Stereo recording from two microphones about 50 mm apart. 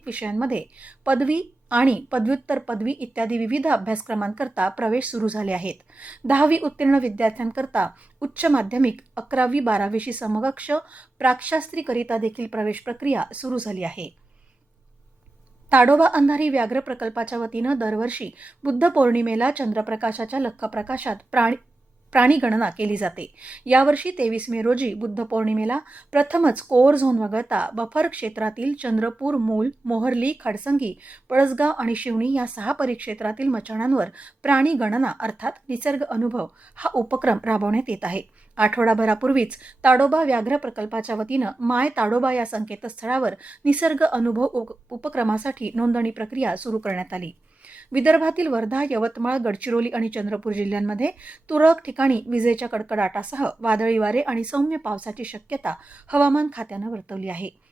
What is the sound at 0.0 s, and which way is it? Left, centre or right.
A woman's voice, right.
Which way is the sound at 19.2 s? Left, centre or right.
Right.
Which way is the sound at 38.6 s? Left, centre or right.
Right.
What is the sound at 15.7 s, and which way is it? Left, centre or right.
A woman's voice, right.